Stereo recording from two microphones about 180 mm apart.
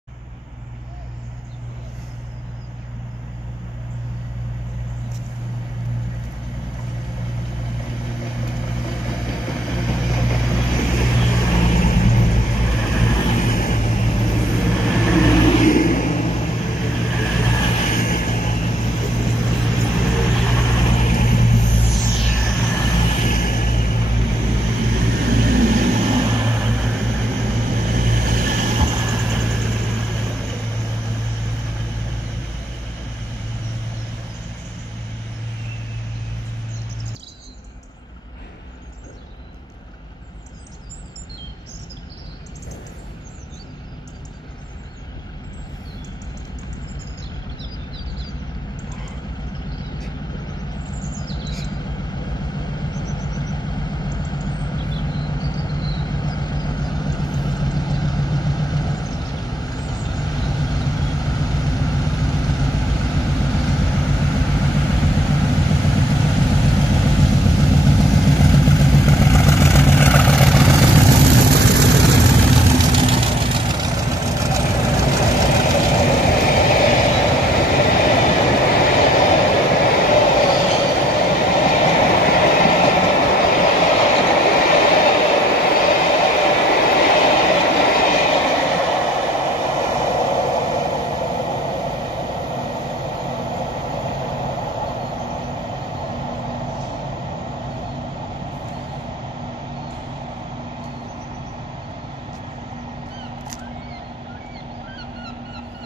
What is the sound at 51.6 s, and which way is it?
Vehicle, 25° left (ahead or behind).